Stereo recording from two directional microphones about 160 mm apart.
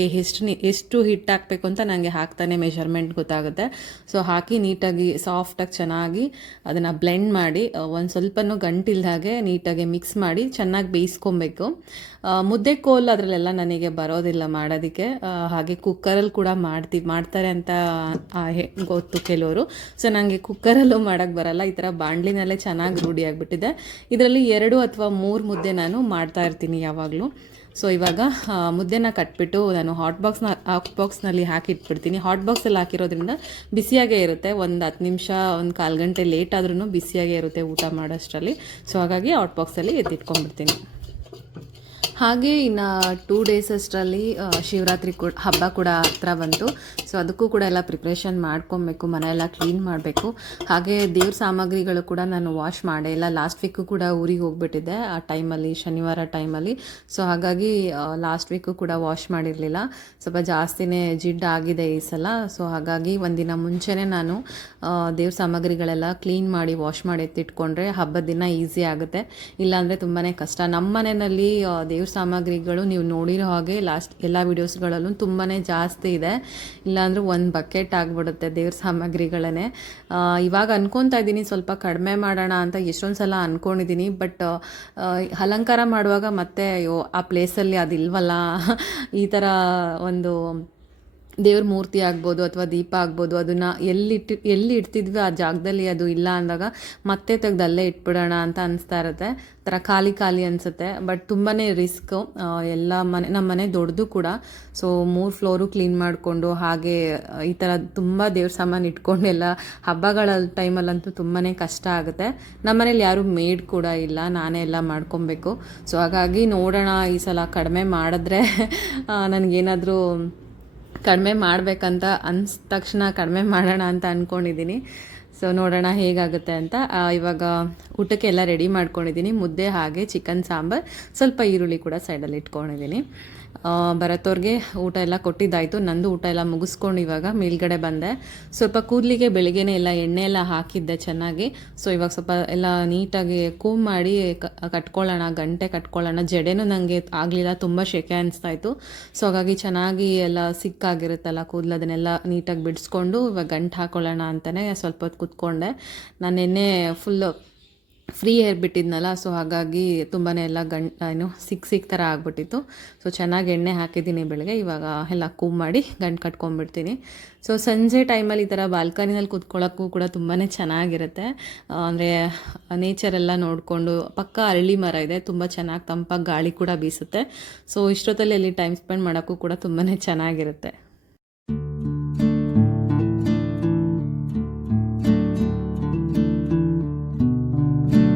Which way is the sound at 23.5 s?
30° right (ahead or behind).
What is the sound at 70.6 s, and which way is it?
A woman's voice, 30° right (ahead or behind).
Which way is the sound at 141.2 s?
30° right (ahead or behind).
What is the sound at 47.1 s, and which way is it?
A woman's voice, 20° right (ahead or behind).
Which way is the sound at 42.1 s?
35° right (ahead or behind).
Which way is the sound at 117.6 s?
25° right (ahead or behind).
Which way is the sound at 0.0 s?
35° right (ahead or behind).